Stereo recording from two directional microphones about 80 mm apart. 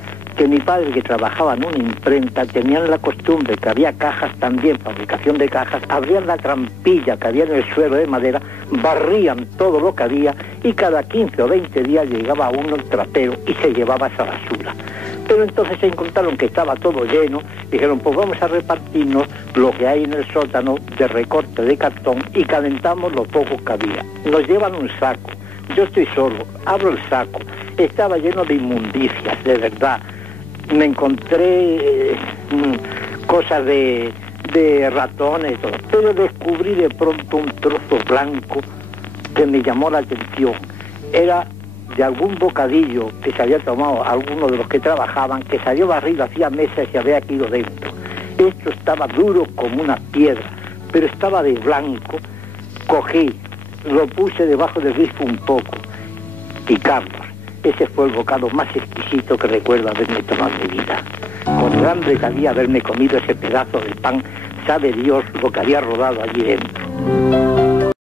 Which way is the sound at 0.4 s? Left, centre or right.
Left.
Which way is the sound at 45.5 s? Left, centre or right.
Left.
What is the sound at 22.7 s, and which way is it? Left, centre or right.
Speech, left.